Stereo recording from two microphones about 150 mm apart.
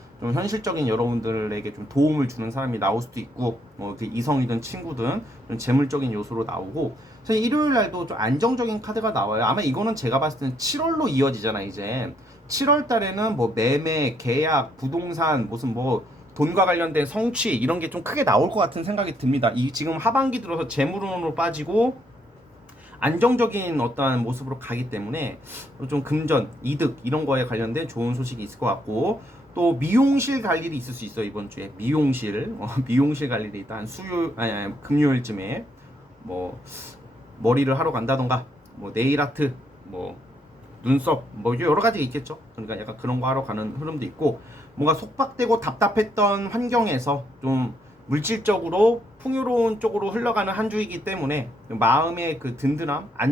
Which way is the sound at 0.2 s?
25° right (ahead or behind).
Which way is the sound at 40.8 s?
10° right (ahead or behind).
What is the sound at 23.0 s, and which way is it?
Speech, 15° right (ahead or behind).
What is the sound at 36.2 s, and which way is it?
Speech, 15° right (ahead or behind).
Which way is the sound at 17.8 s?
15° right (ahead or behind).